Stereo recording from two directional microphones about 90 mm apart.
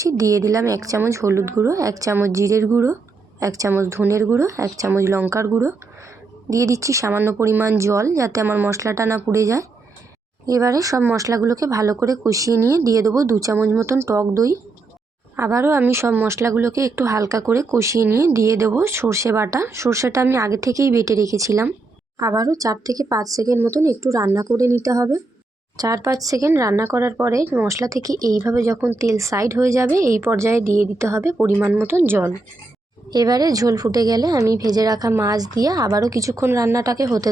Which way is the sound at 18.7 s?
30° right (ahead or behind).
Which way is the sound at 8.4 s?
25° right (ahead or behind).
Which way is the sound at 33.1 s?
45° right (ahead or behind).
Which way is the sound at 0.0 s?
40° right (ahead or behind).